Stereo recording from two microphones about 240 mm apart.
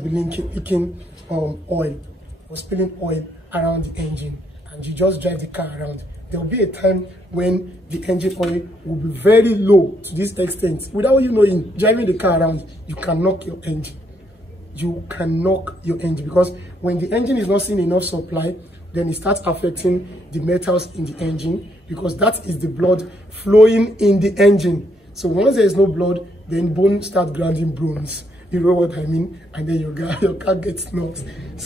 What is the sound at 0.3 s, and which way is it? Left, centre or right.
Speech, centre.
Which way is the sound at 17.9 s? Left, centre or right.
Centre.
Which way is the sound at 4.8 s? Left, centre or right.
Centre.